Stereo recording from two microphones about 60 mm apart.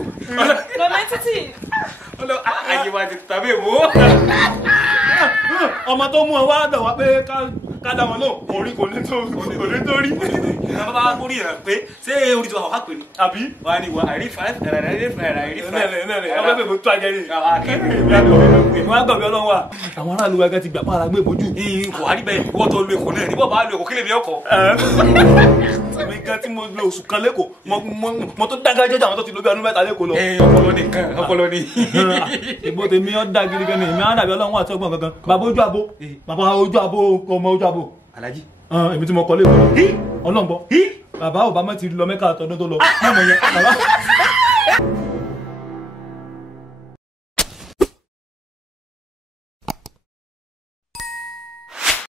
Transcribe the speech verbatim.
Lo main sih. Lo aja wajib tapi bu. Ọmọ tó mú ẹ wá dà wá pé ká dá wọn náà orí kò ní tó orí tó rí. Àwọn bá kórìí rẹ̀ pé ṣé orí tó wà wá pè ní. Àbí wà ní wà àìrí five ẹ̀rẹ̀ àìrí five àìrí five. Ẹ̀rẹ̀ ẹ̀rẹ̀ ọmọ ẹgbẹ́ mi tó ajẹ́ ni. Ìwọ́n á gbàgbé ọlọ́run wa. Àwọn aráàlú wa ti gbà pàrọ̀ gbé ìbojú. Kò wá rí bẹ́ẹ̀ ìwọ́n tó lo èkó náà ní bọ́ọ̀ bá lo èkó kílè mi ọkọ̀. Mi gan tí mo lo oṣù kan lẹ́kọ̀ọ́ mo tó dágá jẹ́jà àwọn tó ti lo bí ọdún mẹ́ta lẹ́kọ̀ọ́ lọ. Ọpọlọ ni kan ọpọlọ ni. Ìbò tèmi ọ̀ dá gidi gan ni èmi á dàbí ọlọ́run àti ọgbọ́n gangan. Bàbá ojú àbò bàbá ojú àbò ọmọ ojú àbò. Alhaji. Èmi tí mo kọ́ lé ìwọ̀n. Ọlọ́ngbọ́. Bàbá Obama ti lọ Mẹ́kà àtọ́dún tó lọ. Mọ̀mọ̀ yẹn bàbá.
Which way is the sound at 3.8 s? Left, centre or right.
Centre.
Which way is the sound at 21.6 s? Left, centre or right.
Centre.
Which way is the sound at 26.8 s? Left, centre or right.
Centre.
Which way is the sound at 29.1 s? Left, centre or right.
Centre.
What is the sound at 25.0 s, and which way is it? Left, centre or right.
Speech, centre.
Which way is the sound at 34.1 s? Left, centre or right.
Centre.